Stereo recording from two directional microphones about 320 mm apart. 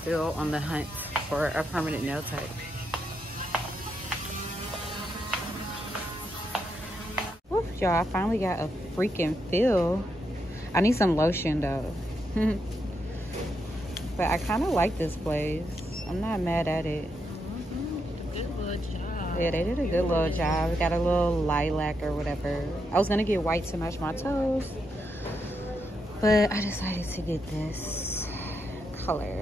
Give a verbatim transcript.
Still on the hunt for a permanent nail type. Whoop, y'all, I finally got a freaking fill. I need some lotion though. But I kind of like this place. I'm not mad at it. Mm-hmm. Good little job. Yeah, they did a good little job. We got a little lilac or whatever. I was gonna get white to match my toes, but I decided to get this color.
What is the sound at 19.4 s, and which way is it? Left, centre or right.
A woman's voice, centre.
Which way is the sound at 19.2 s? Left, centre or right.
Left.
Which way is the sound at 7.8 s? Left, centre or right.
Centre.